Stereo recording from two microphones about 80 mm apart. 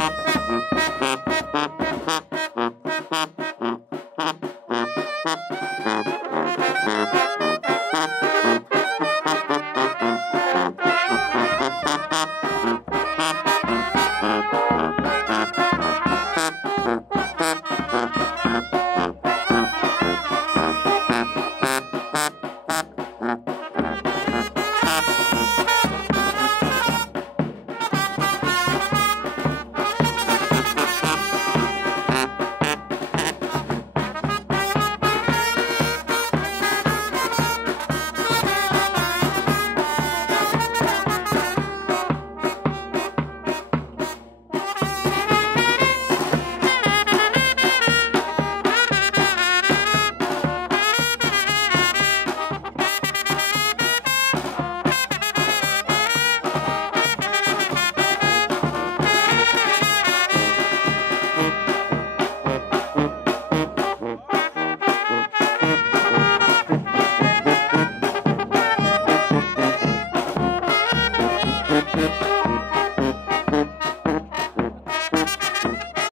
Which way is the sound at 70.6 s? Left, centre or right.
Left.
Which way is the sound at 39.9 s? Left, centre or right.
Right.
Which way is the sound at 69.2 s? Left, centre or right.
Left.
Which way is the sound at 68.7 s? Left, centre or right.
Left.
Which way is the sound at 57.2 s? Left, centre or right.
Left.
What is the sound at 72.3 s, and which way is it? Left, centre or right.
Music, left.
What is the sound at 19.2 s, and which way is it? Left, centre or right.
Music, right.